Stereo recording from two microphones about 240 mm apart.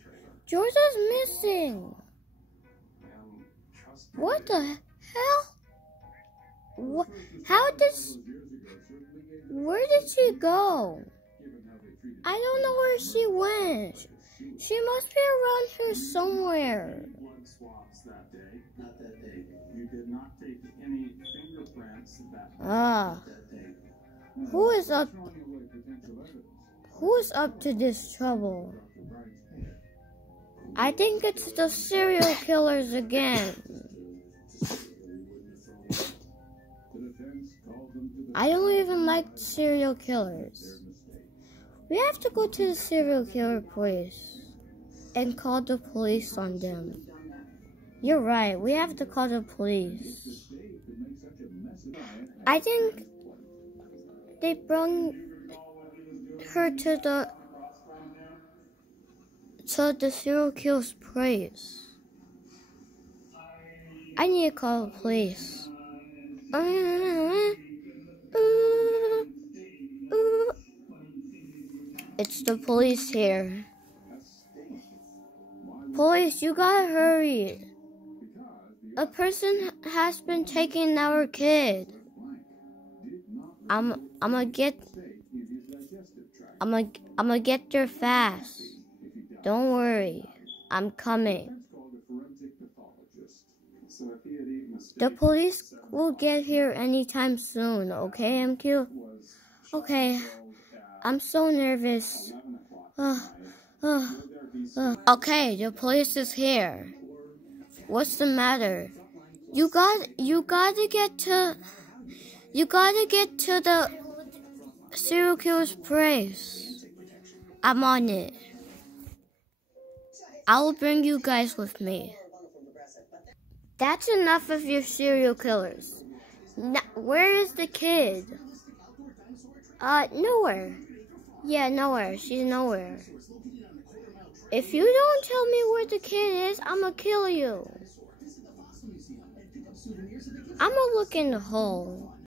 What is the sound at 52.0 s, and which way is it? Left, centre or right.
Speech, centre.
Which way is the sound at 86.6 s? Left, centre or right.
Centre.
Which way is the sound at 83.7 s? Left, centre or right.
Centre.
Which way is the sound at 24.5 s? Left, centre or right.
Centre.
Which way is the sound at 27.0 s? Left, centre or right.
Centre.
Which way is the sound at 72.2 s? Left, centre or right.
Centre.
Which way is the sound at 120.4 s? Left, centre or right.
Centre.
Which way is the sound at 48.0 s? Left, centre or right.
Centre.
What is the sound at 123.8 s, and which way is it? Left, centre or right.
A woman's voice, centre.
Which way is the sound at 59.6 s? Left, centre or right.
Centre.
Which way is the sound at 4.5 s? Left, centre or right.
Centre.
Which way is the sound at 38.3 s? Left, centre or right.
Centre.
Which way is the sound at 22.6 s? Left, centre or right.
Centre.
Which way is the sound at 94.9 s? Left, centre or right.
Centre.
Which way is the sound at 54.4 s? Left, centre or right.
Centre.